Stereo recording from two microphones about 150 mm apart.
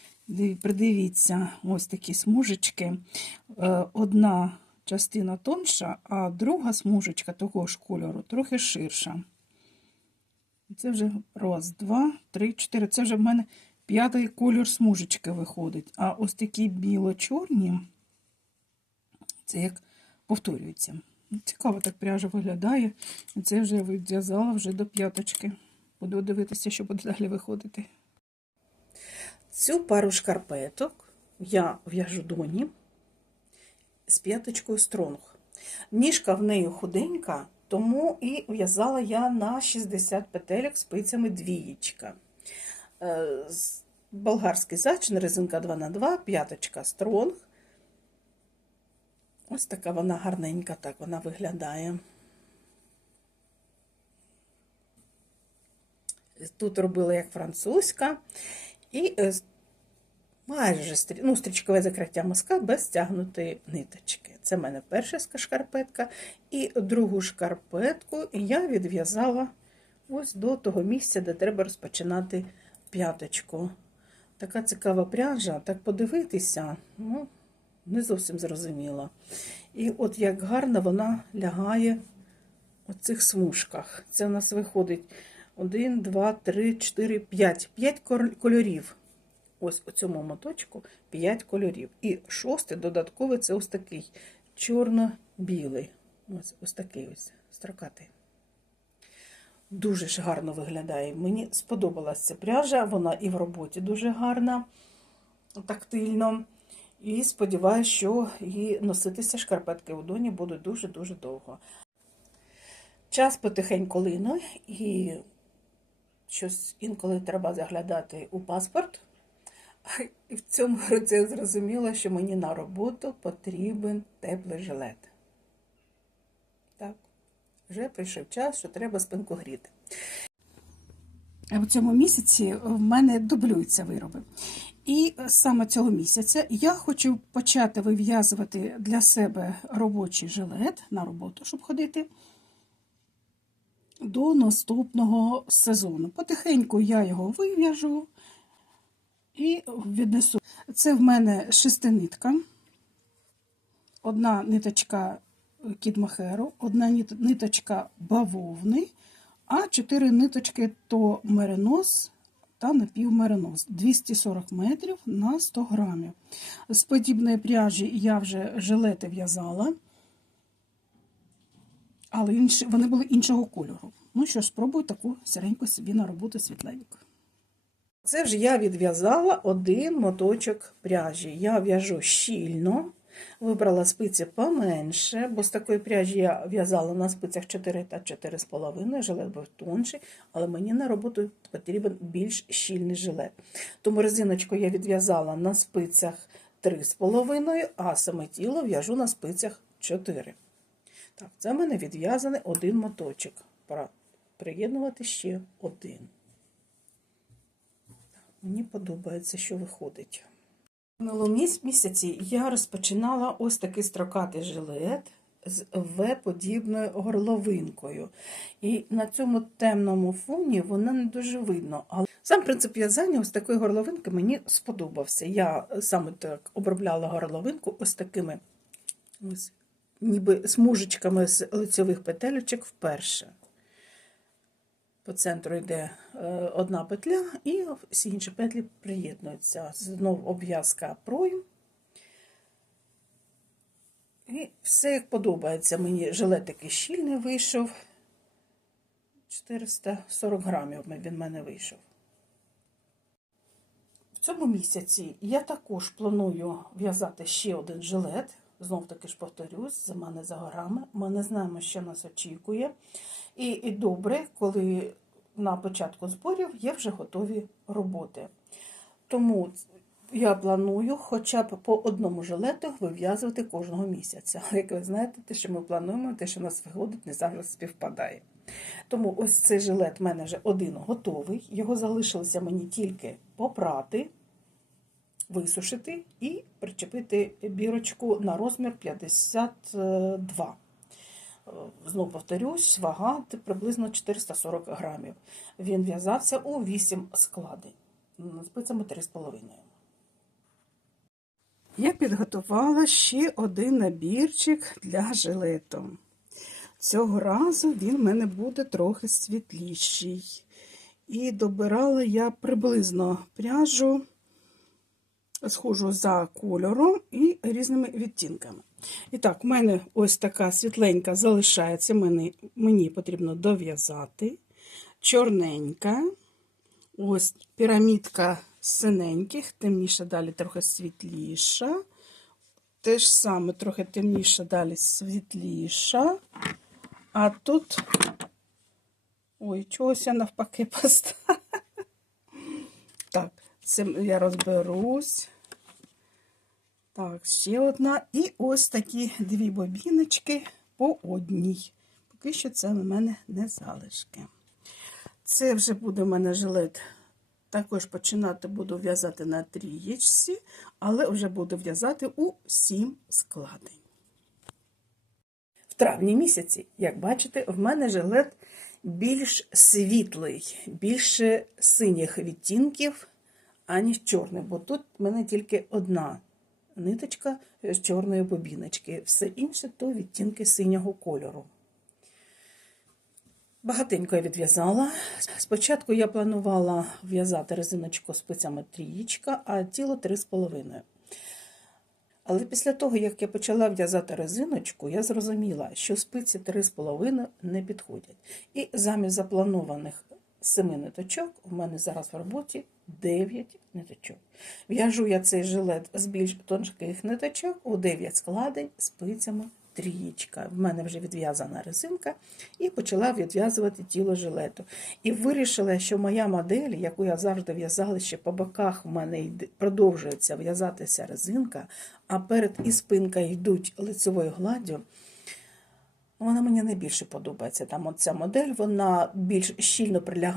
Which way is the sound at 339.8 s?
15° right (ahead or behind).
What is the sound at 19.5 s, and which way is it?
Speech, centre (ahead or behind).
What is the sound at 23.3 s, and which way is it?
Speech, 15° right (ahead or behind).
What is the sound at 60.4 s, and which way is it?
A woman's voice, centre (ahead or behind).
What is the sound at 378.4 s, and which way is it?
Speech, centre (ahead or behind).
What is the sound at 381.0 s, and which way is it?
Speech, 15° right (ahead or behind).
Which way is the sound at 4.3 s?
25° right (ahead or behind).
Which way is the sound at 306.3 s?
20° right (ahead or behind).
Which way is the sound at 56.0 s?
Centre (ahead or behind).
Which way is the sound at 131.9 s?
35° right (ahead or behind).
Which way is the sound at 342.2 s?
10° right (ahead or behind).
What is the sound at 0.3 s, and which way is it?
Speech, 5° right (ahead or behind).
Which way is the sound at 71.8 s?
5° left (ahead or behind).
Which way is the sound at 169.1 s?
Centre (ahead or behind).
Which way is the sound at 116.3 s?
5° right (ahead or behind).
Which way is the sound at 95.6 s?
5° left (ahead or behind).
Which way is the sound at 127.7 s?
Centre (ahead or behind).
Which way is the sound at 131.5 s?
15° right (ahead or behind).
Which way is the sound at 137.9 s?
15° right (ahead or behind).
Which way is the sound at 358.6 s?
20° right (ahead or behind).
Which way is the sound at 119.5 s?
Centre (ahead or behind).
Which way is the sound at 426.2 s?
5° right (ahead or behind).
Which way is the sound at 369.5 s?
Centre (ahead or behind).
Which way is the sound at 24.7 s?
25° right (ahead or behind).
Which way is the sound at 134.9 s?
35° right (ahead or behind).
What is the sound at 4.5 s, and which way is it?
Speech, centre (ahead or behind).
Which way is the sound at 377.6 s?
15° right (ahead or behind).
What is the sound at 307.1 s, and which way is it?
Speech, 15° right (ahead or behind).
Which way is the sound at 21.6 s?
Centre (ahead or behind).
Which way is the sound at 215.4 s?
5° right (ahead or behind).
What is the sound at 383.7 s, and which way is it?
A woman's voice, centre (ahead or behind).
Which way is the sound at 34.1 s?
Centre (ahead or behind).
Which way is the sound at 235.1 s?
Centre (ahead or behind).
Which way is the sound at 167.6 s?
35° right (ahead or behind).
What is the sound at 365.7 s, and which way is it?
Speech, 10° right (ahead or behind).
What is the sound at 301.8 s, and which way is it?
Speech, 10° right (ahead or behind).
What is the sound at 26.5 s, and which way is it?
Speech, centre (ahead or behind).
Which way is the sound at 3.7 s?
Centre (ahead or behind).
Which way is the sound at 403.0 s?
Centre (ahead or behind).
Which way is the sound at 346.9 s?
15° right (ahead or behind).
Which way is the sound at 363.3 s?
10° right (ahead or behind).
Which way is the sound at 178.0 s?
Centre (ahead or behind).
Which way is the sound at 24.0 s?
Centre (ahead or behind).